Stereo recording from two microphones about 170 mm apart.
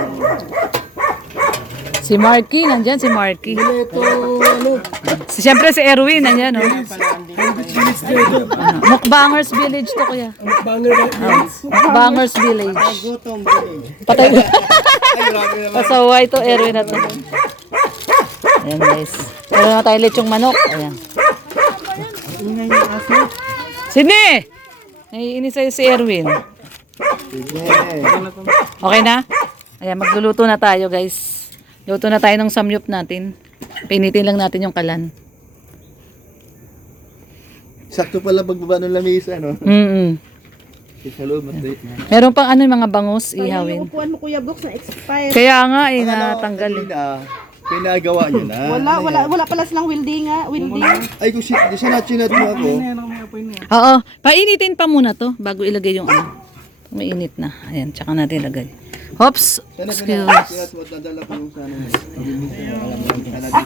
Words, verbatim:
Si Marky, nandyan si Marky. Ito, ano? Siyempre si Erwin, nandyan, no? Mukbangers Village to, kuya. Mukbangers Village. Patay. Pasaway to, Erwin na to. Ayan, guys. Meron na tayo lechong manok. Ayan. Sini! Naiinis sa'yo si Erwin. Okay na? Ayan, magluluto na tayo, guys. Luto na tayo ng samyup natin. Pinitin lang natin yung kalan. Sakto pala pagbaba ng lamisa, no? Mm-mm. Meron pang ano yung mga bangus ihawin. Yung upuan mo, Kuya Brooks, na expired. Kaya nga, eh, natanggal. Pinagawa nyo na. Wala, wala, wala pala silang welding, ha? Welding. Ay, kung siya na-chinat mo ako. Oo, painitin pa muna to bago ilagay yung ano. Mainit na. Ayan, tsaka natin ilagay. Hops! Excuse.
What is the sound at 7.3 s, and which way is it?
Bow-wow, 65° left (ahead or behind).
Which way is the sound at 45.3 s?
5° left (ahead or behind).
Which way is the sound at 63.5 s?
20° right (ahead or behind).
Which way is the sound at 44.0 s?
50° right (ahead or behind).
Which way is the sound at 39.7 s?
15° left (ahead or behind).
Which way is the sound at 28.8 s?
Centre (ahead or behind).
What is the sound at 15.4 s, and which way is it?
Speech, 30° left (ahead or behind).